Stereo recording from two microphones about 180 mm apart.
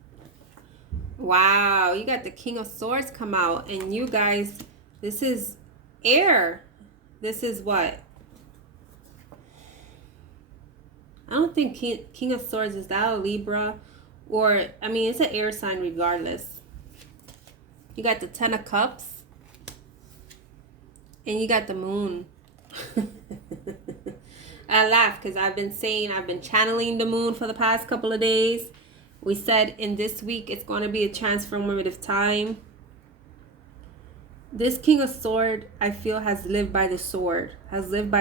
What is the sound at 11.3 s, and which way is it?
Speech, 40° right (ahead or behind).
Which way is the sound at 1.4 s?
40° right (ahead or behind).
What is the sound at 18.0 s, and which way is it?
A woman's voice, 45° right (ahead or behind).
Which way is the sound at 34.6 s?
35° right (ahead or behind).